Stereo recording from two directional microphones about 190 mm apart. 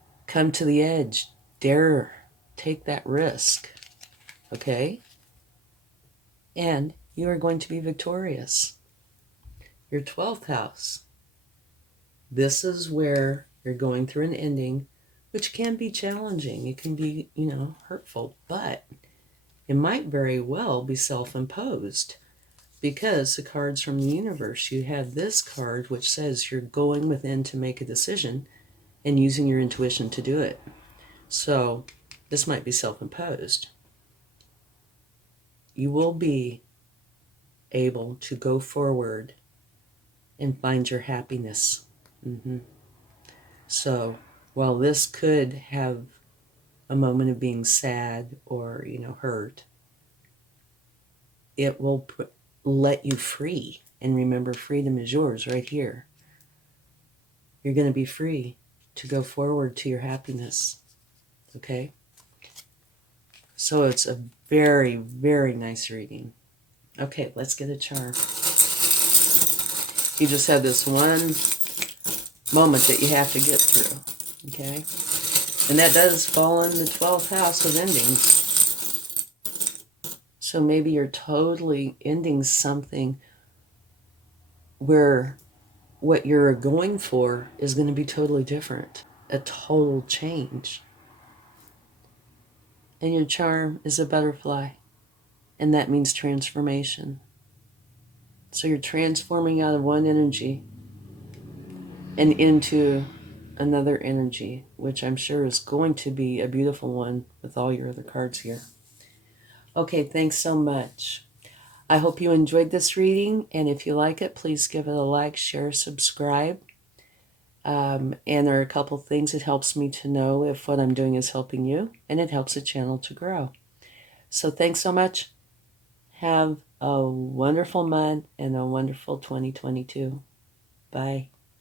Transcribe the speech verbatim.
Come to the edge. Dare. Take that risk. Okay? And you are going to be victorious. Your twelfth house. This is where you're going through an ending, which can be challenging. It can be, you know, hurtful, but it might very well be self-imposed, because the cards from the universe, you have this card which says you're going within to make a decision and using your intuition to do it. So this might be self-imposed. You will be able to go forward and find your happiness. Mm-hmm. So while this could have a moment of being sad or, you know, hurt, it will put, let you free. And remember, freedom is yours right here. You're going to be free to go forward to your happiness. Okay? So it's a very, very nice reading. Okay, let's get a charm. You just have this one moment that you have to get through. Okay? And that does fall in the twelfth house of endings. So maybe you're totally ending something where what you're going for is going to be totally different. A total change. And your charm is a butterfly. And that means transformation. So you're transforming out of one energy and into another energy, which I'm sure is going to be a beautiful one with all your other cards here. Okay, thanks so much. I hope you enjoyed this reading, and if you like it, please give it a like, share, subscribe. Um, and there are a couple things it helps me to know if what I'm doing is helping you, and it helps the channel to grow. So thanks so much. Have a wonderful month and a wonderful twenty twenty-two. Bye.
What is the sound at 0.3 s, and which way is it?
Speech, 50° right (ahead or behind).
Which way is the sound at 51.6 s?
50° right (ahead or behind).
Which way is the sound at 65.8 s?
50° right (ahead or behind).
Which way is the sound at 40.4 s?
50° right (ahead or behind).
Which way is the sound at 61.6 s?
50° right (ahead or behind).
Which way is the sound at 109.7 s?
50° right (ahead or behind).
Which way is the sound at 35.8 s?
50° right (ahead or behind).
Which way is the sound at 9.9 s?
50° right (ahead or behind).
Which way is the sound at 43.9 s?
50° right (ahead or behind).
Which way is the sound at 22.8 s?
50° right (ahead or behind).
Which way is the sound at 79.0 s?
20° right (ahead or behind).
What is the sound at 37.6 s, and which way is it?
Speech, 50° right (ahead or behind).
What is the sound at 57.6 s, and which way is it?
Speech, 50° right (ahead or behind).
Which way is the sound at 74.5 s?
45° right (ahead or behind).